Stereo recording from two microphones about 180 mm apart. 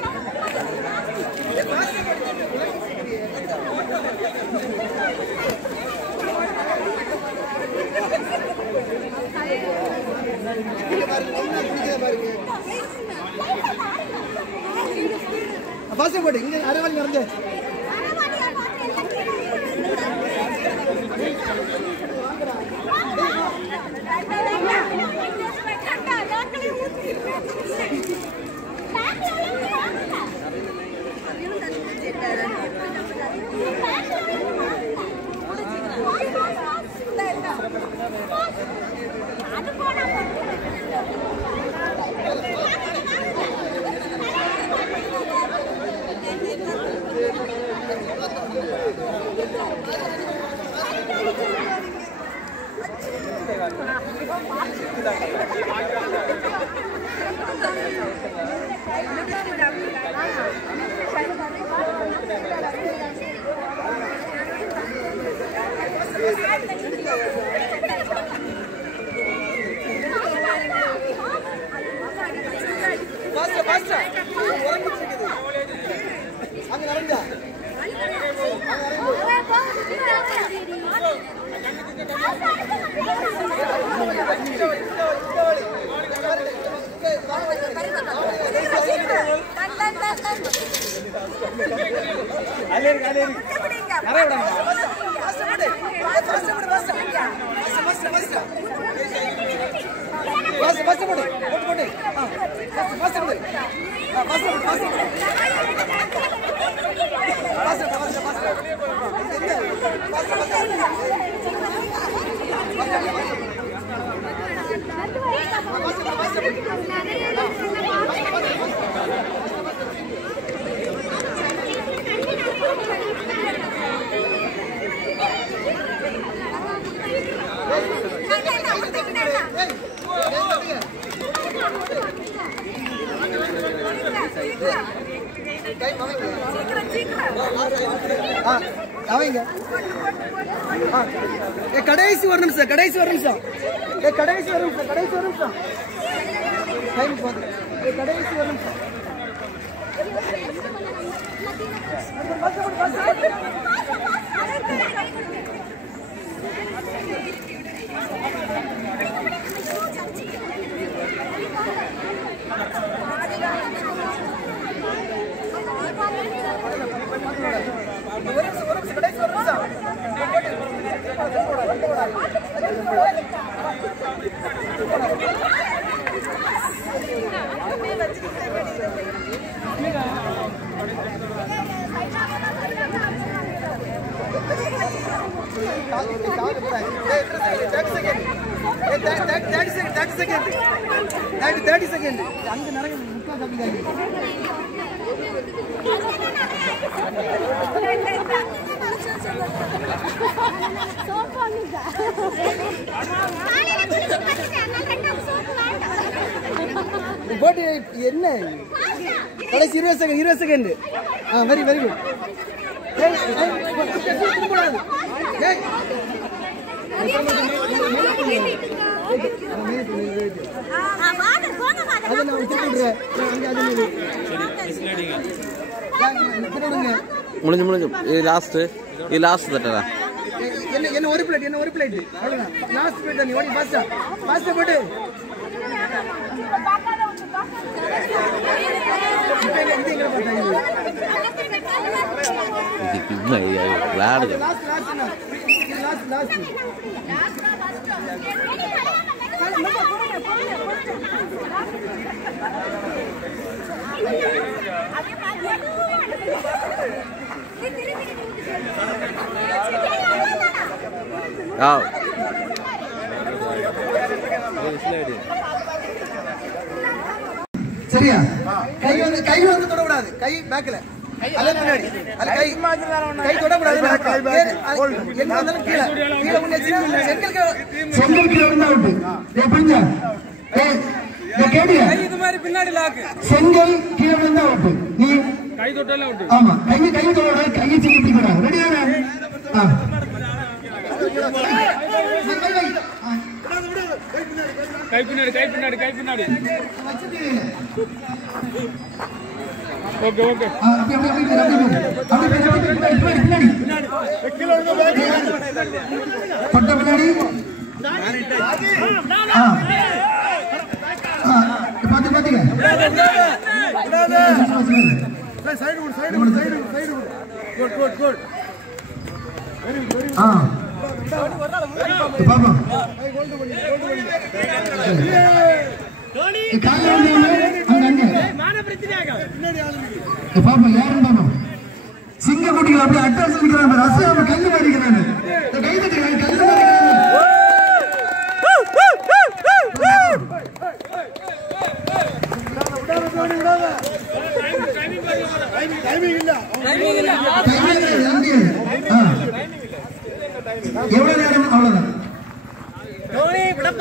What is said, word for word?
Fast forward. Inge areval naranje. Faster, faster. Ang naranja. Aleri, aleri. Nare udah. Faster, faster, faster, faster, faster. Faster, faster, faster. What, what? Ah, faster, faster, faster. Ah, faster, faster. Faster, faster, faster. Faster, கடைசி ஒரு நிமிஷம் கடைசி ஒரு நிமிஷம் கடைசி ஒரு நிமிஷம் கடைசி ஒரு நிமிஷம் டைம் போகுது கடைசி ஒரு நிமிஷம் thirty seconds. thirty seconds. என்ன கடைசி இருபது செகண்ட் இருபது செகண்ட் வெரி வெரி குட் முடிஞ்சு முடிஞ்சு இது லாஸ்ட் இது லாஸ்ட் தட்டடா என்ன என்ன ஒரு பிளேட் என்ன ஒரு பிளேட் அவ்வளவுதான் லாஸ்ட் பிளேட் நீ ஓடி ஃபாஸ்டா ஃபாஸ்டா போடு இதுக்கு இன்னும் விளையாடுது லாஸ்ட் லாஸ்ட் லாஸ்ட் லாஸ்ட் ஆ சரியா கை வந்து கை வந்து தொட கூடாது கை பேக்ல அல்ல பின்னாடி அல்ல கை கை தொட கூடாது என்ன வந்தாலும் கீழ கீழ முன்னேச்சினா செங்கல் செங்கல் கீழ இருந்தா உண்டு டேய் பஞ்சா டேய் டேய் கேடியா கை இது மாதிரி பின்னாடி லாக்கு செங்கல் கீழ இருந்தா உண்டு நீ கை தொட்டல உண்டு ஆமா கை கை தொட கை சிக்கி போடா ரெடியா ஆ கை பின்னாடி கை பின்னாடி கை பின்னாடி ஓகே ஓகே அப்படி அப்படி அப்படி அப்படி பின்னாடி பின்னாடி கிலோ வந்து பட்ட பின்னாடி ஆ ஆ பாத்து பாத்துங்க side good side good side side good good good very very ஆ பாபா கை கோல்ட் பண்ணி கோல்ட் பண்ணி டோனி கால்ல வந்து ஏய் மான பிரச்சனையாங்க பின்னாடி ஆளுங்க பாபா யாரன் பாபா சிங்க குட்டிகள் அப்படியே அட்டாச் நிக்கறாங்க ரசம் கல்லு மாரிக்கறாங்க கை தட்டி கல்லு மாரிக்கறாங்க விடாத டோனி விடாத டைமிங் டைமிங் டைமிங் இல்ல டைமிங் இல்ல டைமிங் இல்ல ஆ எவ்வளவு நேரம் அவ்வளவுதான்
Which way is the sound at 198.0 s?
10° left (ahead or behind).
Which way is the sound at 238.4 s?
30° right (ahead or behind).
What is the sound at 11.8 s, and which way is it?
Chatter, 50° left (ahead or behind).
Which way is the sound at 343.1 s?
15° right (ahead or behind).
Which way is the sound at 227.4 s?
15° right (ahead or behind).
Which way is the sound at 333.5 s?
10° left (ahead or behind).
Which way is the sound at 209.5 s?
35° left (ahead or behind).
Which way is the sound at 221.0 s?
15° left (ahead or behind).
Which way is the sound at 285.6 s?
60° right (ahead or behind).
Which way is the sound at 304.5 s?
45° right (ahead or behind).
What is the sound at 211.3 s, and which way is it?
Speech, 60° left (ahead or behind).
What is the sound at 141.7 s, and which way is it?
Speech, 65° left (ahead or behind).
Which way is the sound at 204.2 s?
45° left (ahead or behind).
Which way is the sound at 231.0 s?
60° right (ahead or behind).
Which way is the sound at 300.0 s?
50° right (ahead or behind).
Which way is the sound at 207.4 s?
25° left (ahead or behind).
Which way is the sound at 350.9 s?
40° right (ahead or behind).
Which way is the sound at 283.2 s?
40° right (ahead or behind).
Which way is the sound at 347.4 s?
65° right (ahead or behind).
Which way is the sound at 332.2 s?
5° right (ahead or behind).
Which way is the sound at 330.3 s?
30° right (ahead or behind).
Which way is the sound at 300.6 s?
25° right (ahead or behind).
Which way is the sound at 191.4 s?
15° right (ahead or behind).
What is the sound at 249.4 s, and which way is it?
Speech, 25° left (ahead or behind).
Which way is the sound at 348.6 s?
50° right (ahead or behind).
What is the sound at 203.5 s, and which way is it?
Speech, 45° left (ahead or behind).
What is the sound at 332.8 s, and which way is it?
A man's voice, 5° right (ahead or behind).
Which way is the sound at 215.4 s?
60° right (ahead or behind).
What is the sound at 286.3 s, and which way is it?
A man's voice, 40° right (ahead or behind).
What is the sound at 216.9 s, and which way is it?
Speech, 45° right (ahead or behind).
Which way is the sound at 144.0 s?
10° left (ahead or behind).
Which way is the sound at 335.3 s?
70° left (ahead or behind).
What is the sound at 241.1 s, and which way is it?
Chatter, 30° right (ahead or behind).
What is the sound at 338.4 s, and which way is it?
Clip-clop, 5° right (ahead or behind).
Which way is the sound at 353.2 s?
65° right (ahead or behind).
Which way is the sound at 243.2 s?
30° right (ahead or behind).